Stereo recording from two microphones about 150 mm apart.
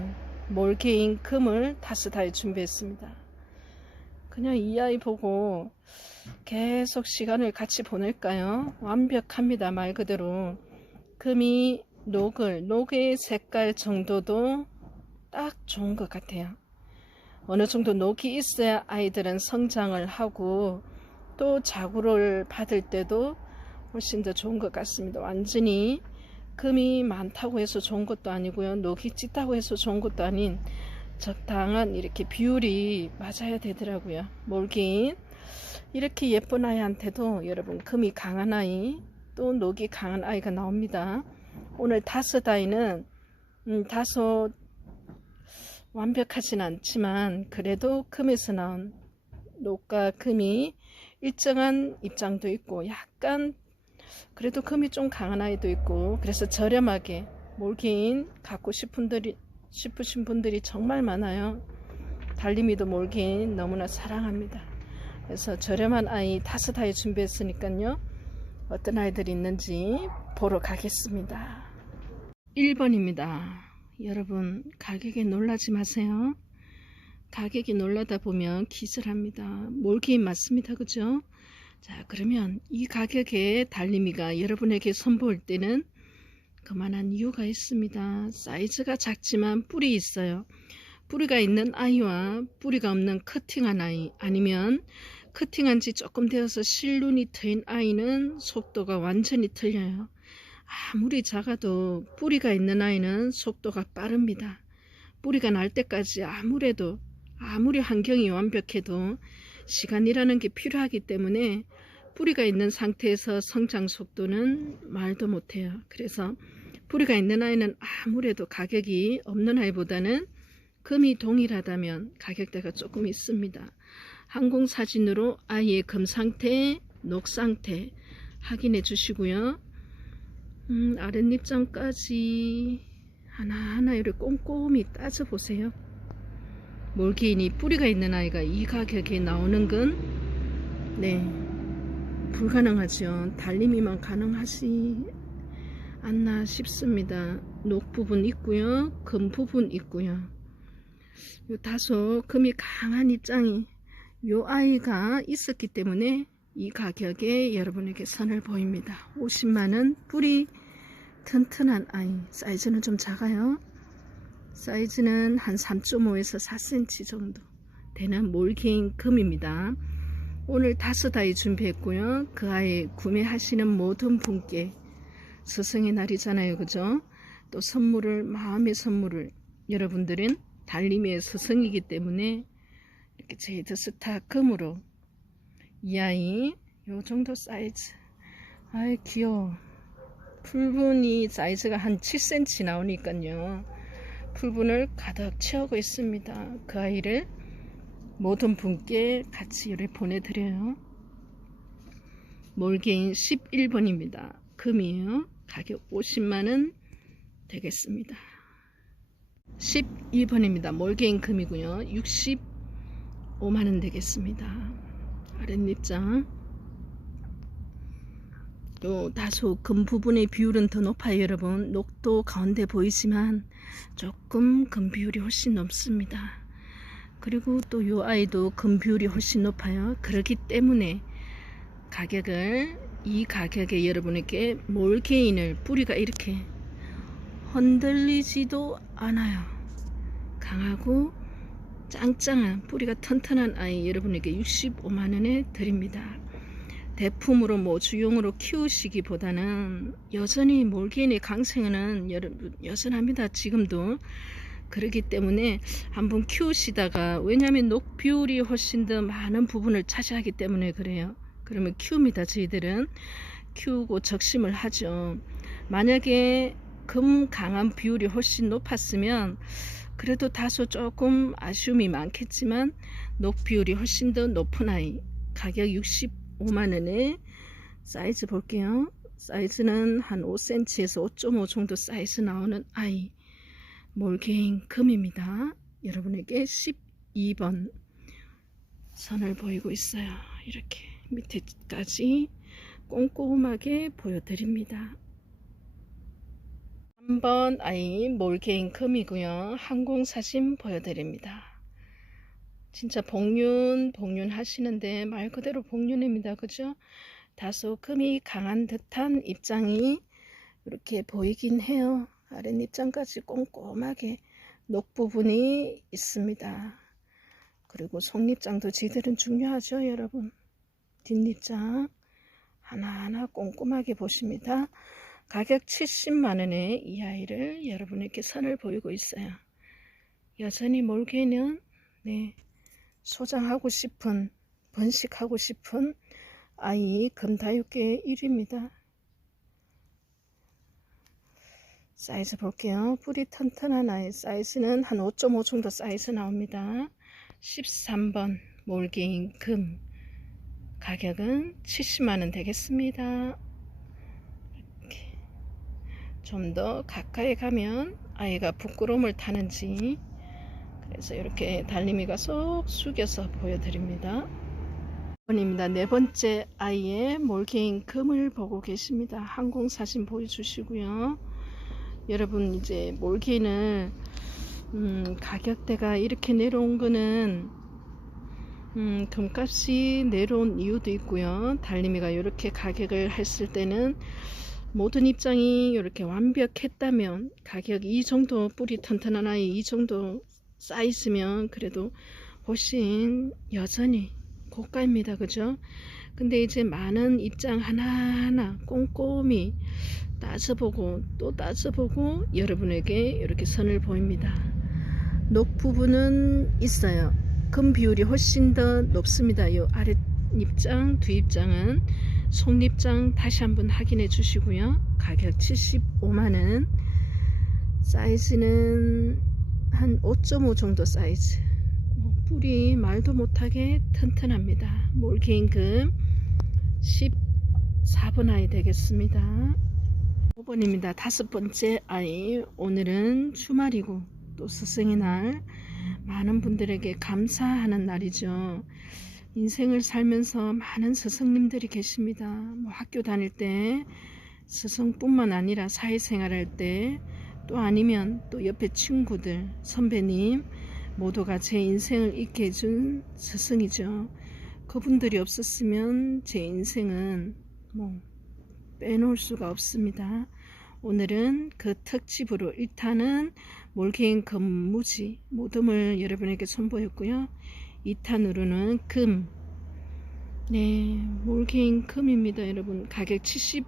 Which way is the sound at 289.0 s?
Centre (ahead or behind).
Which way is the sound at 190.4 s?
20° right (ahead or behind).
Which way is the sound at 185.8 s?
10° right (ahead or behind).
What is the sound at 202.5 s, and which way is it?
Speech, 10° right (ahead or behind).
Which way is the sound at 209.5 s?
5° right (ahead or behind).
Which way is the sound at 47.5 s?
5° right (ahead or behind).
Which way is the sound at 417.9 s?
20° right (ahead or behind).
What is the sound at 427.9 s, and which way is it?
Speech, 10° right (ahead or behind).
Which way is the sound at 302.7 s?
5° right (ahead or behind).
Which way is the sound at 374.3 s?
10° right (ahead or behind).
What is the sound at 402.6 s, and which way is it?
Speech, 5° right (ahead or behind).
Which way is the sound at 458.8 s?
10° right (ahead or behind).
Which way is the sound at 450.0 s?
10° right (ahead or behind).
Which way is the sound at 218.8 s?
5° right (ahead or behind).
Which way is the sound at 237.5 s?
15° right (ahead or behind).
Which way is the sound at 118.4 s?
5° right (ahead or behind).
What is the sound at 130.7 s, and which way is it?
Speech, 5° right (ahead or behind).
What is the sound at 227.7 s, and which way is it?
Speech, 10° right (ahead or behind).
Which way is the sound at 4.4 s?
5° right (ahead or behind).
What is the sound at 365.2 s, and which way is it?
Speech, centre (ahead or behind).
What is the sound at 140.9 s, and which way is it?
Speech, 10° right (ahead or behind).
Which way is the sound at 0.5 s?
5° right (ahead or behind).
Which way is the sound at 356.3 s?
Centre (ahead or behind).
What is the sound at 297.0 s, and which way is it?
Speech, 10° right (ahead or behind).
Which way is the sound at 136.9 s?
5° right (ahead or behind).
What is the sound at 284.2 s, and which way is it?
A woman's voice, 10° right (ahead or behind).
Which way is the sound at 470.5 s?
5° right (ahead or behind).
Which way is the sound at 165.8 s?
20° right (ahead or behind).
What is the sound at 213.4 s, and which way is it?
Speech, 5° right (ahead or behind).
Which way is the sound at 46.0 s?
5° right (ahead or behind).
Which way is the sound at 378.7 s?
10° right (ahead or behind).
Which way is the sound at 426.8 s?
5° right (ahead or behind).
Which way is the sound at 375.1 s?
10° right (ahead or behind).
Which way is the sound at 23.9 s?
5° right (ahead or behind).